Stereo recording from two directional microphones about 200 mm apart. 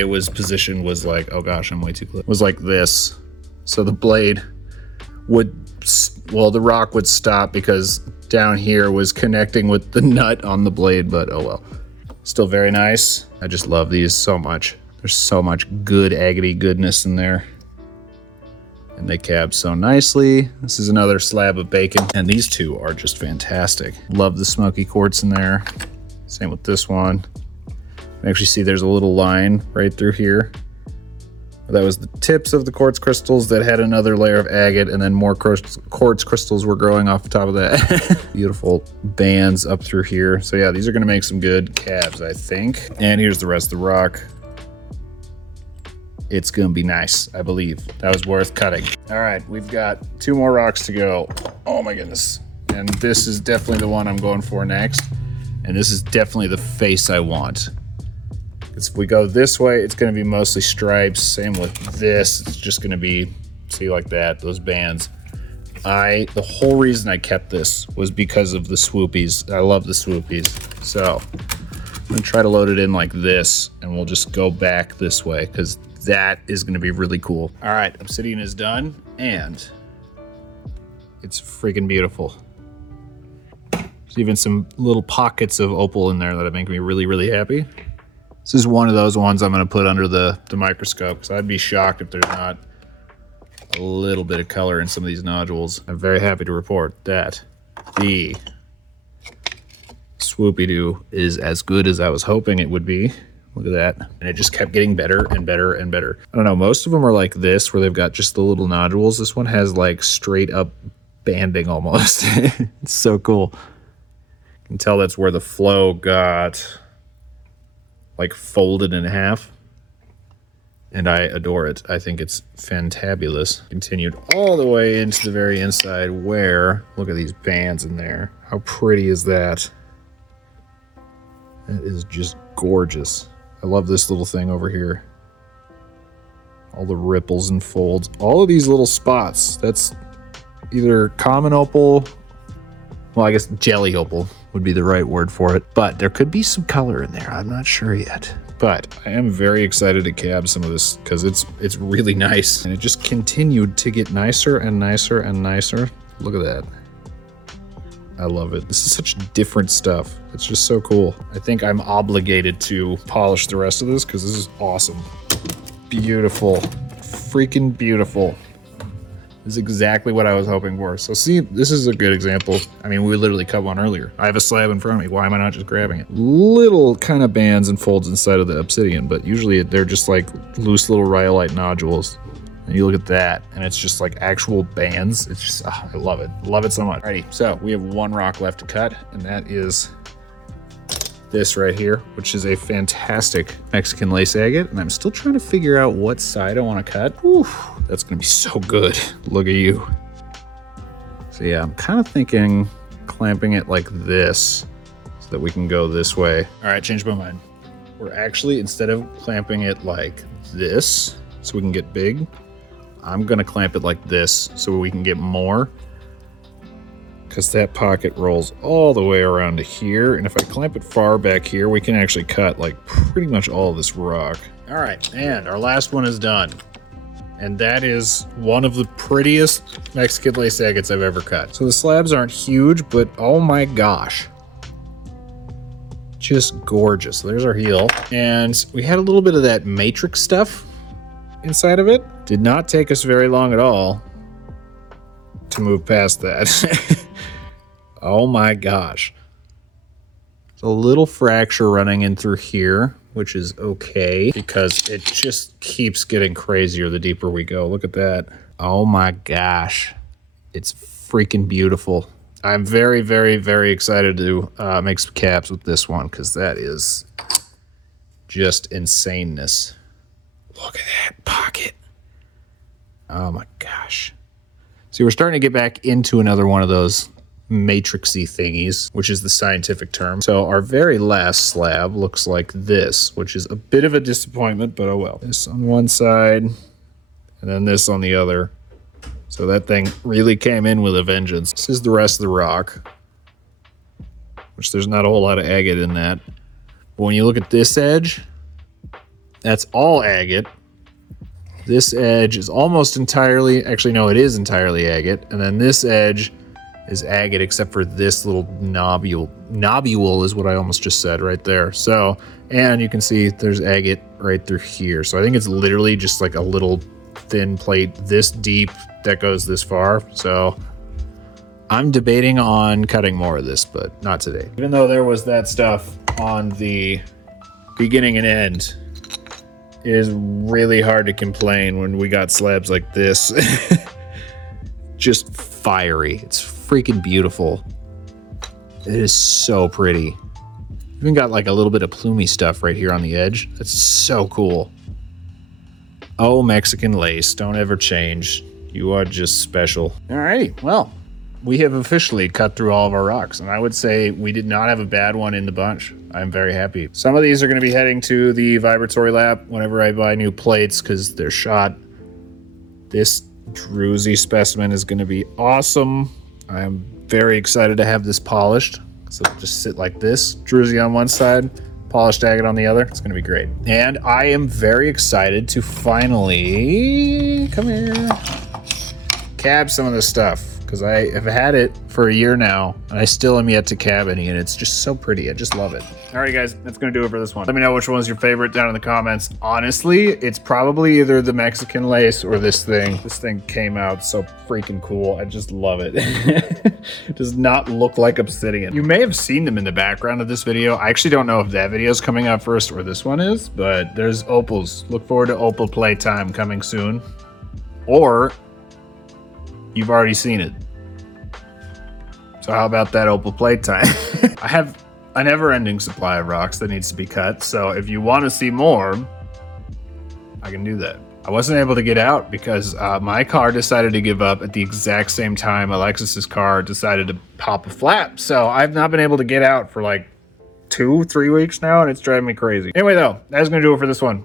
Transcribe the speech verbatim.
It was positioned was like, oh gosh, I'm way too close. It was like this. So the blade would, well, the rock would stop because down here was connecting with the nut on the blade, but oh well. Still very nice. I just love these so much. There's so much good agate goodness in there. And they cab so nicely. This is another slab of bacon. And these two are just fantastic. Love the smoky quartz in there. Same with this one. You can actually see there's a little line right through here. That was the tips of the quartz crystals that had another layer of agate, and then more quartz crystals were growing off the top of that. Beautiful bands up through here. So yeah, these are gonna make some good cabs, I think. And here's the rest of the rock. It's gonna be nice, I believe. That was worth cutting. All right, we've got two more rocks to go. Oh my goodness. And this is definitely the one I'm going for next. And this is definitely the face I want. If we go this way, it's gonna be mostly stripes. Same with this, it's just gonna be, see like that, those bands. I, the whole reason I kept this was because of the swoopies. I love the swoopies. So I'm gonna try to load it in like this, and we'll just go back this way because that is gonna be really cool. All right, obsidian is done, and it's freaking beautiful. There's even some little pockets of opal in there that are making me really, really happy. This is one of those ones I'm gonna put under the, the microscope, because I'd be shocked if there's not a little bit of color in some of these nodules. I'm very happy to report that the Swoopy-Doo is as good as I was hoping it would be. Look at that. And it just kept getting better and better and better. I don't know, most of them are like this, where they've got just the little nodules. This one has like straight up banding almost. It's so cool. You can tell that's where the flow got like folded in half. And I adore it. I think it's fantabulous. Continued all the way into the very inside where, look at these bands in there. How pretty is that? That is just gorgeous. I love this little thing over here. All the ripples and folds. All of these little spots. That's either common opal. Well, I guess jelly opal would be the right word for it. But there could be some color in there. I'm not sure yet. But I am very excited to cab some of this because it's it's really nice. And it just continued to get nicer and nicer and nicer. Look at that. I love it. This is such different stuff. It's just so cool. I think I'm obligated to polish the rest of this because this is awesome. Beautiful. Freaking beautiful. This is exactly what I was hoping for. So see, this is a good example. I mean, we literally cut one earlier. I have a slab in front of me. Why am I not just grabbing it? Little kind of bands and folds inside of the obsidian, but usually they're just like loose little rhyolite nodules. And you look at that, and it's just like actual bands. It's just, oh, I love it. Love it so much. Alrighty, so we have one rock left to cut, and that is this right here, which is a fantastic Mexican lace agate. And I'm still trying to figure out what side I want to cut. Whew, that's gonna be so good. Look at you. So yeah, I'm kind of thinking clamping it like this so that we can go this way. All right, changed my mind. We're actually, instead of clamping it like this so we can get big, I'm gonna clamp it like this so we can get more, because that pocket rolls all the way around to here. And if I clamp it far back here, we can actually cut like pretty much all of this rock. All right, and our last one is done. And that is one of the prettiest Mexican lace agates I've ever cut. So the slabs aren't huge, but oh my gosh. Just gorgeous. There's our heel. And we had a little bit of that matrix stuff inside of it. Did not take us very long at all to move past that. Oh my gosh. There's a little fracture running in through here, which is okay because it just keeps getting crazier the deeper we go. Look at that. Oh my gosh. It's freaking beautiful. I'm very, very, very excited to uh, make some caps with this one because that is just insaneness. Look at that pocket. Oh my gosh. See, we're starting to get back into another one of those matrixy thingies, which is the scientific term. So our very last slab looks like this, which is a bit of a disappointment, but oh well. This on one side, and then this on the other. So that thing really came in with a vengeance. This is the rest of the rock, which there's not a whole lot of agate in that. But when you look at this edge, that's all agate. This edge is almost entirely, actually no, it is entirely agate. And then this edge is agate except for this little nobule. Nobule is what I almost just said right there. So, and you can see there's agate right through here. So I think it's literally just like a little thin plate this deep that goes this far. So I'm debating on cutting more of this, but not today. Even though there was that stuff on the beginning and end, it is really hard to complain when we got slabs like this. Just fiery. It's freaking beautiful. It is so pretty. Even got like a little bit of plumy stuff right here on the edge. That's so cool. Oh, Mexican lace, don't ever change. You are just special. Alrighty, well, we have officially cut through all of our rocks, and I would say we did not have a bad one in the bunch. I'm very happy. Some of these are going to be heading to the vibratory lab whenever I buy new plates because they're shot. This druzy specimen is going to be awesome. I'm very excited to have this polished. So it'll just sit like this, druzy on one side, polished agate on the other. It's going to be great. And I am very excited to finally, come here, cab some of this stuff because I have had it for a year now and I still am yet to cab any, and it's just so pretty. I just love it. Alright guys, that's going to do it for this one. Let me know which one's your favorite down in the comments. Honestly, it's probably either the Mexican lace or this thing. This thing came out so freaking cool. I just love it. It does not look like obsidian. You may have seen them in the background of this video. I actually don't know if that video is coming out first or this one is, but there's opals. Look forward to opal playtime coming soon. Or you've already seen it. So how about that opal playtime? I have a never-ending supply of rocks that needs to be cut, so if you want to see more, I can do that. I wasn't able to get out because uh, my car decided to give up at the exact same time Alexis's car decided to pop a flap. So I've not been able to get out for like two, three weeks now, and it's driving me crazy. Anyway, though, that's going to do it for this one.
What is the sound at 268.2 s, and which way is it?
Speech, 20° right (ahead or behind).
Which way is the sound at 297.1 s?
25° right (ahead or behind).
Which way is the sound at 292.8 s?
Centre (ahead or behind).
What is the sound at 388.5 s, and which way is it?
Speech, 5° right (ahead or behind).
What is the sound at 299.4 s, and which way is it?
Speech, 15° right (ahead or behind).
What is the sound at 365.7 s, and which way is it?
Speech, 30° right (ahead or behind).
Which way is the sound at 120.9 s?
15° right (ahead or behind).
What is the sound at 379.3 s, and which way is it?
Speech, 15° right (ahead or behind).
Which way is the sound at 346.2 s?
35° right (ahead or behind).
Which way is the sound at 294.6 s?
30° right (ahead or behind).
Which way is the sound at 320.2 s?
20° right (ahead or behind).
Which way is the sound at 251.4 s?
15° right (ahead or behind).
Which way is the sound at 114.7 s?
10° right (ahead or behind).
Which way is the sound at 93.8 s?
25° right (ahead or behind).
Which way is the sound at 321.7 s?
25° right (ahead or behind).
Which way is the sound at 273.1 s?
30° right (ahead or behind).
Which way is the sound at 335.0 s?
35° right (ahead or behind).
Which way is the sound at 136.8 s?
20° right (ahead or behind).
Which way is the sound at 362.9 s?
15° right (ahead or behind).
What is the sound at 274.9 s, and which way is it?
Speech, 25° right (ahead or behind).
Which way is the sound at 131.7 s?
20° right (ahead or behind).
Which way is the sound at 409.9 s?
10° right (ahead or behind).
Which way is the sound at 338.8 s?
20° right (ahead or behind).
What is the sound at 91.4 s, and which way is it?
Speech, 30° right (ahead or behind).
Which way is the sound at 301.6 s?
15° right (ahead or behind).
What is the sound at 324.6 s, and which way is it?
Speech, 30° right (ahead or behind).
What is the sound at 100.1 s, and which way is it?
Speech, 20° right (ahead or behind).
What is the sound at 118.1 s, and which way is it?
Speech, 15° right (ahead or behind).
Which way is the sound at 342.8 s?
25° right (ahead or behind).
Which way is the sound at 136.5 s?
Centre (ahead or behind).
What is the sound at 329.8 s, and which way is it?
Speech, 20° right (ahead or behind).